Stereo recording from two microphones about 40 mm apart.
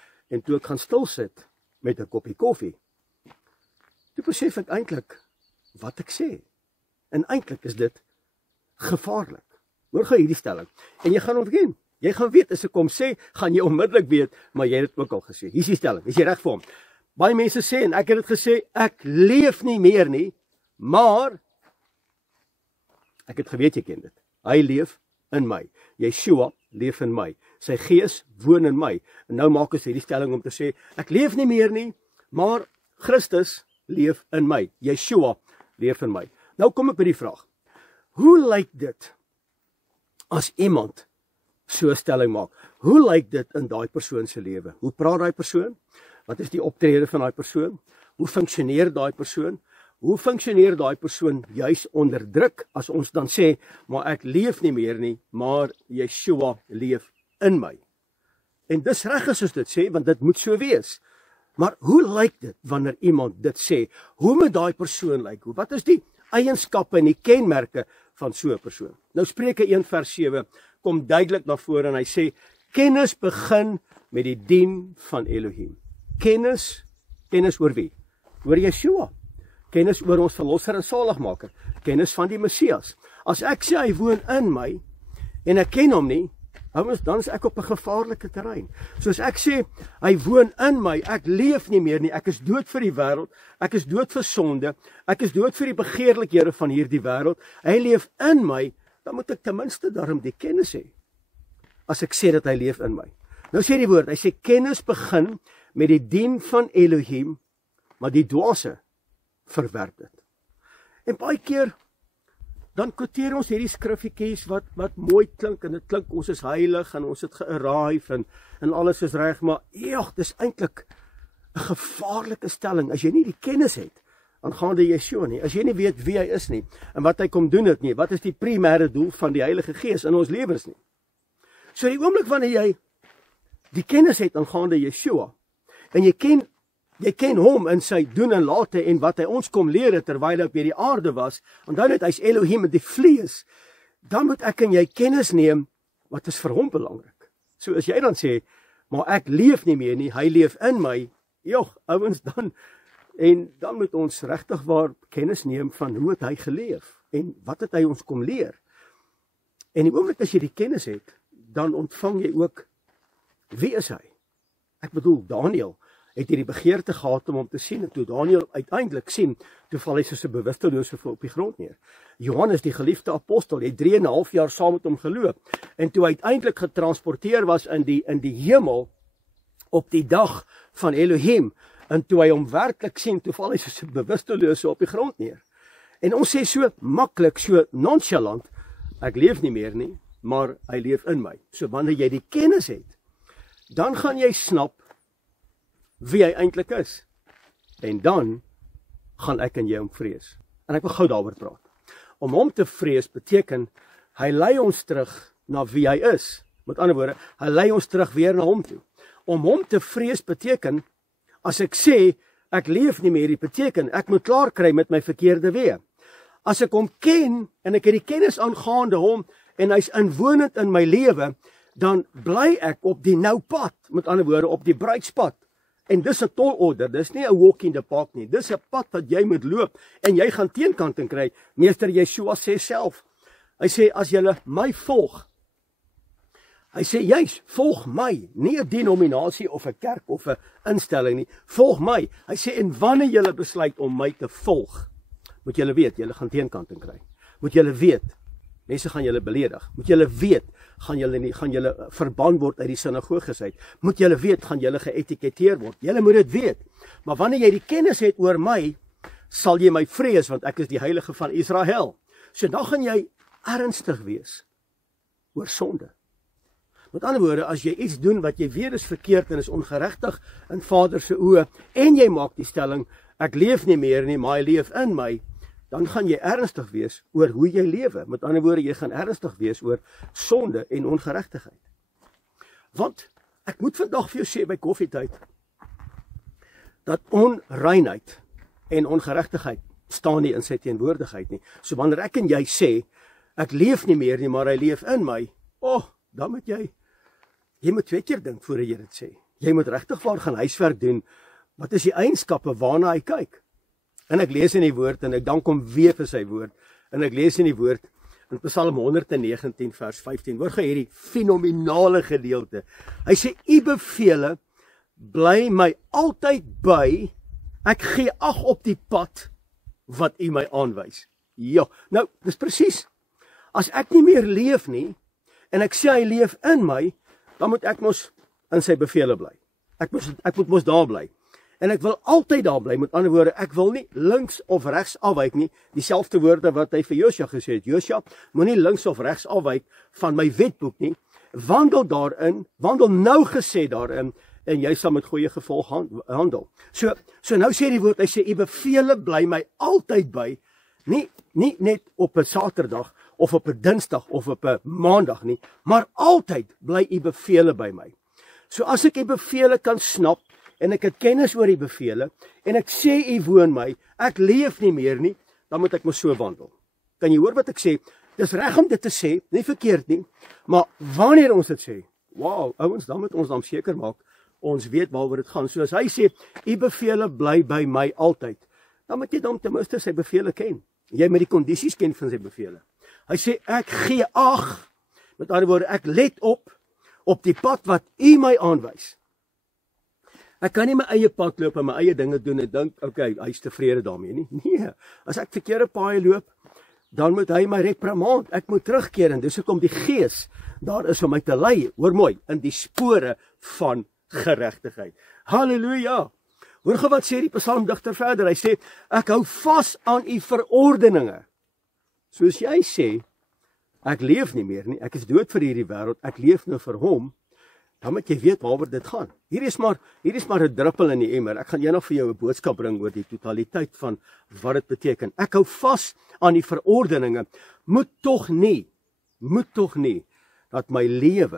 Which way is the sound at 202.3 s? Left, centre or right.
Right.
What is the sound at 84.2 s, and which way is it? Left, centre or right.
Speech, right.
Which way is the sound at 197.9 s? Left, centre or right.
Right.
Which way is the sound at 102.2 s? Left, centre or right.
Centre.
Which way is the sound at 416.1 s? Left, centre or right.
Centre.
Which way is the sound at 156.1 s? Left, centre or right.
Right.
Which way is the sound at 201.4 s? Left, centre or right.
Centre.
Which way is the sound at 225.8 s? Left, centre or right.
Right.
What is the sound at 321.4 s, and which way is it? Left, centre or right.
Speech, right.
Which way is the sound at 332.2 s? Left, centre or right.
Right.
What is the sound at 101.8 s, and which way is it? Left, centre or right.
Speech, right.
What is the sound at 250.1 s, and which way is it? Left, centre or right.
Speech, centre.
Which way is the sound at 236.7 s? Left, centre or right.
Right.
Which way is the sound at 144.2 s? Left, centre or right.
Right.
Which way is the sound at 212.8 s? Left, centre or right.
Right.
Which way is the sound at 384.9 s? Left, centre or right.
Right.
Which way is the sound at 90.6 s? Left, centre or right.
Centre.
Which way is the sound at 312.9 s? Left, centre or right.
Centre.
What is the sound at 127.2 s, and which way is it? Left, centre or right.
A man's voice, right.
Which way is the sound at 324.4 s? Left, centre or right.
Right.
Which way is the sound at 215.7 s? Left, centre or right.
Centre.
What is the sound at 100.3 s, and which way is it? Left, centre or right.
A man's voice, right.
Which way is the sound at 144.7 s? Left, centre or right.
Centre.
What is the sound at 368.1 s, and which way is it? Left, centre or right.
Speech, right.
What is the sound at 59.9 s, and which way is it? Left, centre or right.
Speech, right.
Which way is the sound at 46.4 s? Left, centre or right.
Right.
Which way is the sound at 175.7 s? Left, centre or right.
Right.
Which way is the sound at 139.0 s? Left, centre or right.
Right.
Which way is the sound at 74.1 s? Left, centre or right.
Right.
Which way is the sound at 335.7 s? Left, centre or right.
Centre.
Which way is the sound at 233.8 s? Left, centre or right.
Right.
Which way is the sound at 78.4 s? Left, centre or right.
Right.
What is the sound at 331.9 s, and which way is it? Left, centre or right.
Speech, right.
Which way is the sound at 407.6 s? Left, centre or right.
Right.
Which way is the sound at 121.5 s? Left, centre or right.
Right.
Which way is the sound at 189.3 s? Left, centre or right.
Right.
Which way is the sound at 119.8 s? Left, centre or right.
Right.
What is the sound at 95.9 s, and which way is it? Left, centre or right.
A man's voice, right.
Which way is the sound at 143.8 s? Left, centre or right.
Right.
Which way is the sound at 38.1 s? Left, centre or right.
Right.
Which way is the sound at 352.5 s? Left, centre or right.
Right.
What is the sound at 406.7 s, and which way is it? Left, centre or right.
Speech, centre.